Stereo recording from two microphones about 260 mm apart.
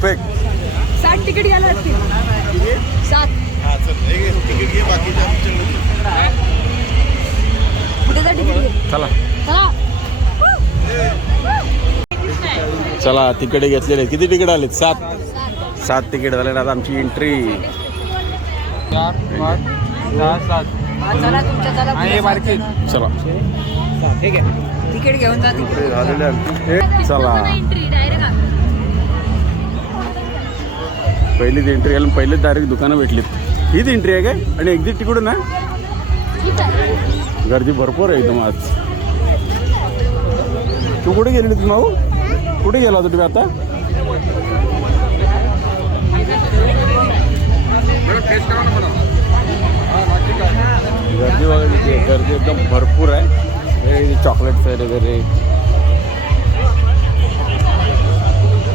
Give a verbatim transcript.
सात तिकीट घ्यायला लागतील. सात तिकीट घे बाकीच्या चला चला तिकडे घेतलेले. किती तिकीट आलेत? सात सात तिकीट झाले. आता आमची एंट्री चार पाच सहा सात. चला तिकीट घेऊन जा. चला पहिलीच एंट्री आली. पहिलेच डायरेक्ट दुकानं भेटलीत. हीच एंट्री आहे काय? आणि एक्झिट तिकडून ना गर्दी भरपूर आहे एकदम आज. तू कुठे गेलेली तू भाऊ? कुठे गेला होता तुम्ही आता? गर्दी वगैरे गर्दी एकदम भरपूर आहे. चॉकलेट फेअर वगैरे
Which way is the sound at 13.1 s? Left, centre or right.
Left.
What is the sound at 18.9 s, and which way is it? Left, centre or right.
Speech, centre.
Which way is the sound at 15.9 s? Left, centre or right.
Centre.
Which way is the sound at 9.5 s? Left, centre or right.
Centre.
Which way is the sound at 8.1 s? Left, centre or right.
Right.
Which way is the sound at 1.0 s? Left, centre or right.
Right.